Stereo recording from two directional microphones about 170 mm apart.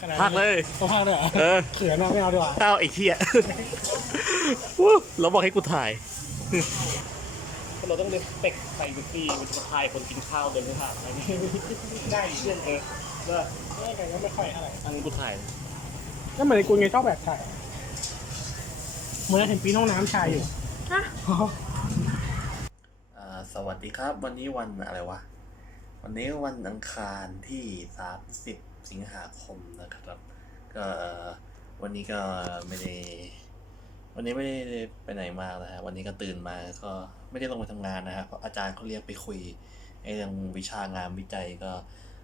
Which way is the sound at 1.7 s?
30° left (ahead or behind).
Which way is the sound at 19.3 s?
40° left (ahead or behind).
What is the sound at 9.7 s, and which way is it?
Speech, 40° left (ahead or behind).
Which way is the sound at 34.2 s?
Centre (ahead or behind).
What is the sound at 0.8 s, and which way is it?
Speech, 30° left (ahead or behind).